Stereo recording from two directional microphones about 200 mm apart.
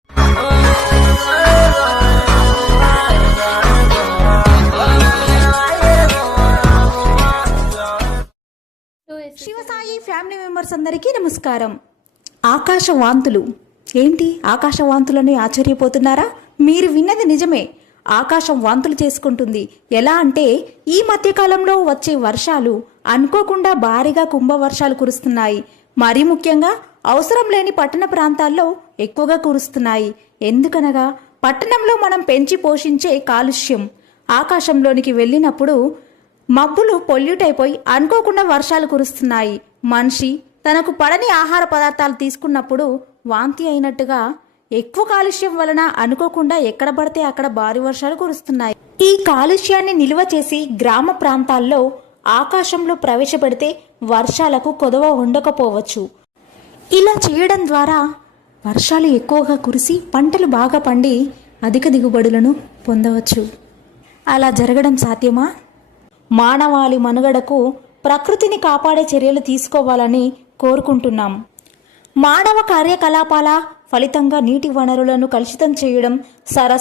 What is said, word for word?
Shivasai family members అందరికీ నమస్కారం. ఆకాశవాంతులు ఏంటి? ఆకాశవాంతులని ఆశ్చర్యపోతున్నారా? మీరు విన్నది నిజమే. ఆకాశం వాంతులు చేసుకుంటుంది. ఎలా అంటే ఈ మధ్యకాలంలో వచ్చే వర్షాలు అనుకోకుండా భారీగా కుంభవర్షాలు కురుస్తున్నాయి. మరీ ముఖ్యంగా అవసరం లేని పట్టణ ప్రాంతాల్లో ఎక్కువగా కురుస్తున్నాయి. ఎందుకనగా పట్టణంలో మనం పెంచి పోషించే కాలుష్యం ఆకాశంలోనికి వెళ్ళినప్పుడు మబ్బులు పొల్యూట్ అయిపోయి అనుకోకుండా వర్షాలు కురుస్తున్నాయి. మనిషి తనకు పడని ఆహార పదార్థాలు తీసుకున్నప్పుడు వాంతి అయినట్టుగా ఎక్కువ కాలుష్యం వలన అనుకోకుండా ఎక్కడ పడితే అక్కడ భారీ వర్షాలు కురుస్తున్నాయి. ఈ కాలుష్యాన్ని నిల్వ చేసి గ్రామ ప్రాంతాల్లో ఆకాశంలో ప్రవేశపెడితే వర్షాలకు కొదవ ఉండకపోవచ్చు. ఇలా చేయడం ద్వారా వర్షాలు ఎక్కువగా కురిసి పంటలు బాగా పండి అధిక దిగుబడులను పొందవచ్చు. అలా జరగడం సాధ్యమా? మానవాళి మనుగడకు ప్రకృతిని కాపాడే చర్యలు తీసుకోవాలని కోరుకుంటున్నాం. మానవ కార్యకలాపాల ఫలితంగా నీటి వనరులను కలుషితం చేయడం, సరస్సు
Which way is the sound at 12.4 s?
40° left (ahead or behind).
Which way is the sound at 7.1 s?
Centre (ahead or behind).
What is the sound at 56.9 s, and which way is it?
A woman's voice, 50° left (ahead or behind).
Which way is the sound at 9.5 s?
45° left (ahead or behind).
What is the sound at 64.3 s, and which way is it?
A woman's voice, 50° left (ahead or behind).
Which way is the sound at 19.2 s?
40° left (ahead or behind).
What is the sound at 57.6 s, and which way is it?
A woman's voice, 45° left (ahead or behind).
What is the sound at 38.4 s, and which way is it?
A woman's voice, 45° left (ahead or behind).